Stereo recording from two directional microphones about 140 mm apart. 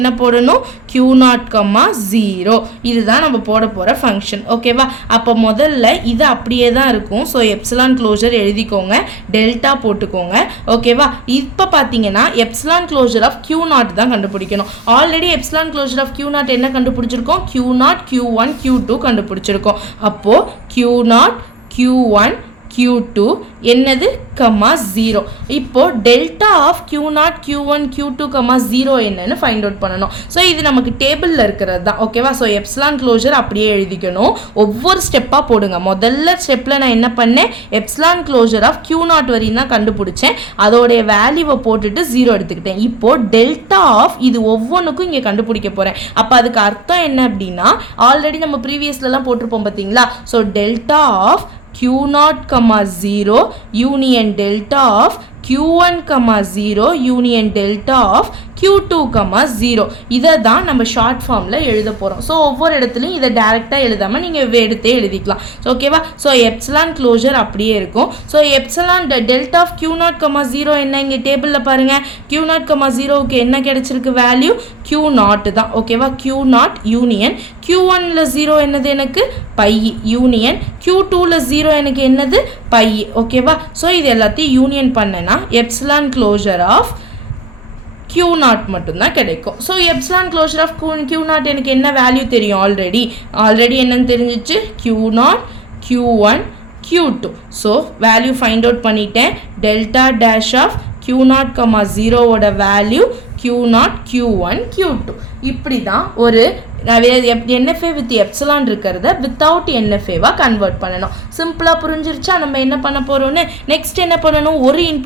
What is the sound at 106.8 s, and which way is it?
A woman's voice, 40° right (ahead or behind).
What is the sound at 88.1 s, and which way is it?
Speech, 40° right (ahead or behind).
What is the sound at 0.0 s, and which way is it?
Speech, 60° right (ahead or behind).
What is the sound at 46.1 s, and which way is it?
A woman's voice, 40° right (ahead or behind).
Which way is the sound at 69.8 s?
45° right (ahead or behind).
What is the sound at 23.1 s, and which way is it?
A woman's voice, 45° right (ahead or behind).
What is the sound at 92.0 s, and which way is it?
A woman's voice, 40° right (ahead or behind).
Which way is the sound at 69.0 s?
30° right (ahead or behind).